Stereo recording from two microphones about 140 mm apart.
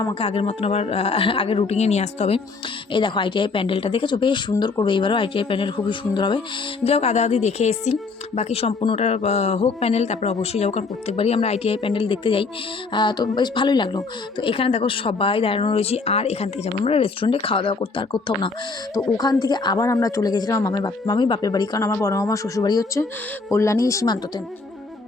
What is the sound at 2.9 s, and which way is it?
Speech, 35° left (ahead or behind).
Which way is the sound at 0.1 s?
40° left (ahead or behind).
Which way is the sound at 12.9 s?
35° left (ahead or behind).